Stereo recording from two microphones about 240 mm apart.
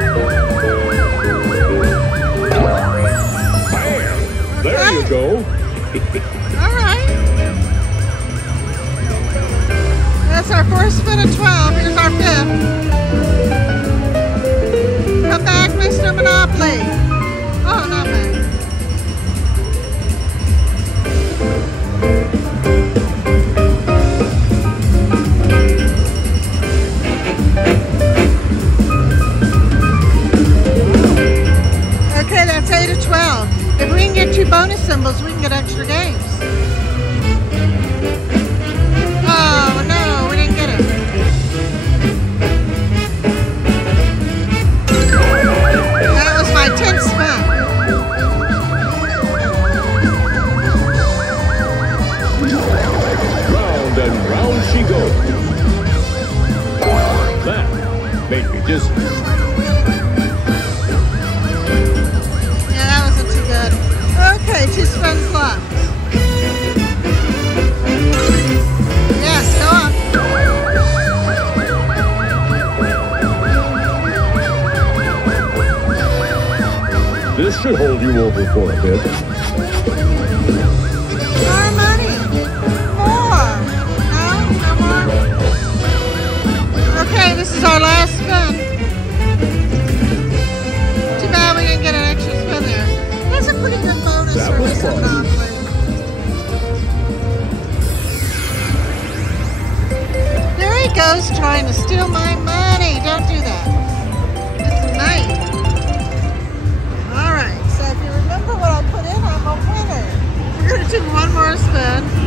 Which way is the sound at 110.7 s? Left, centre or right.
Centre.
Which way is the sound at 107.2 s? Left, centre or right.
Centre.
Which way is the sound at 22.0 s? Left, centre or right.
Centre.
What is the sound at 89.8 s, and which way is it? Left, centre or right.
Music, centre.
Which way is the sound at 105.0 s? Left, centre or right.
Centre.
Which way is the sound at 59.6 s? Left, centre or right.
Centre.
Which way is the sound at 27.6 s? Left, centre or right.
Centre.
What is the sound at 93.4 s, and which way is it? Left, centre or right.
Music, centre.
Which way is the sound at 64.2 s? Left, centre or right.
Centre.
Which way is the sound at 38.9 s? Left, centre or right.
Centre.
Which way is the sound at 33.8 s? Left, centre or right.
Centre.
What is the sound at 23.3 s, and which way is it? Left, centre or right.
Music, centre.